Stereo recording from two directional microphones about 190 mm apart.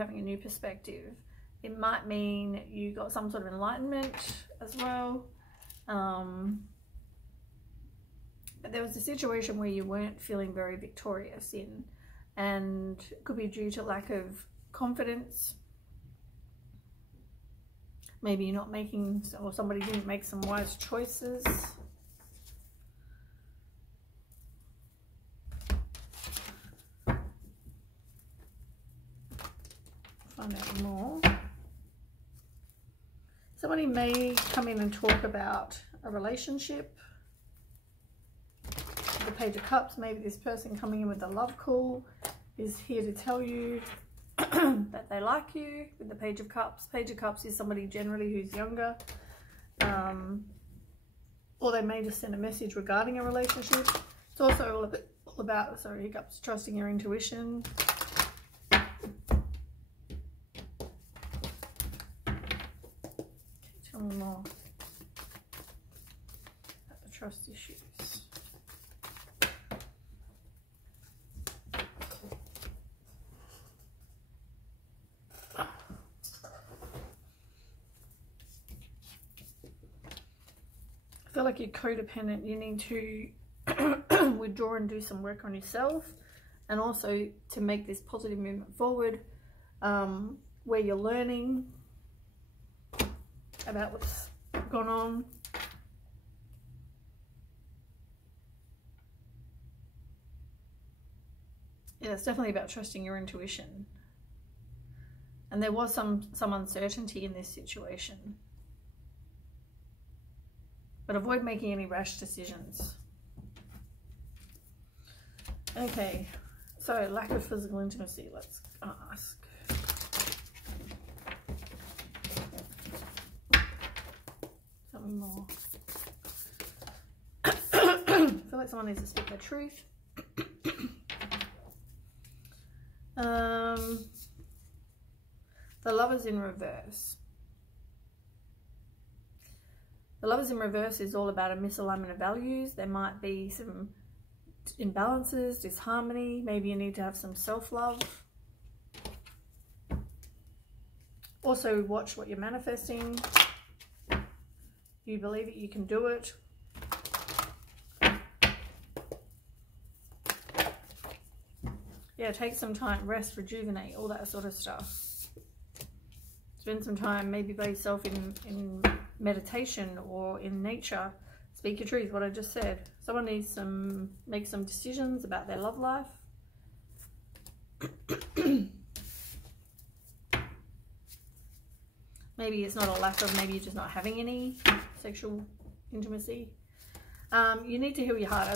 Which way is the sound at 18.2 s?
5° right (ahead or behind).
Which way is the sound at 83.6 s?
10° right (ahead or behind).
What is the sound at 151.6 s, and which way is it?
A woman's voice, 10° right (ahead or behind).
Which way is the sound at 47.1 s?
10° right (ahead or behind).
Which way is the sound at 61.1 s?
25° left (ahead or behind).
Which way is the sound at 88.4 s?
10° right (ahead or behind).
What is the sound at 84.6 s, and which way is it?
A woman's voice, 10° right (ahead or behind).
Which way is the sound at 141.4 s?
10° right (ahead or behind).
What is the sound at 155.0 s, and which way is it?
Speech, 5° right (ahead or behind).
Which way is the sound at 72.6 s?
20° left (ahead or behind).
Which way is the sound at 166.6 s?
5° right (ahead or behind).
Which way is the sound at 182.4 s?
10° right (ahead or behind).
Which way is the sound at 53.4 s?
20° left (ahead or behind).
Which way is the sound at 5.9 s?
Centre (ahead or behind).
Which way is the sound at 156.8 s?
20° left (ahead or behind).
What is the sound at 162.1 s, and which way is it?
A woman's voice, 10° right (ahead or behind).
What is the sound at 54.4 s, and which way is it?
Speech, 5° right (ahead or behind).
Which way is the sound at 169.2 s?
10° right (ahead or behind).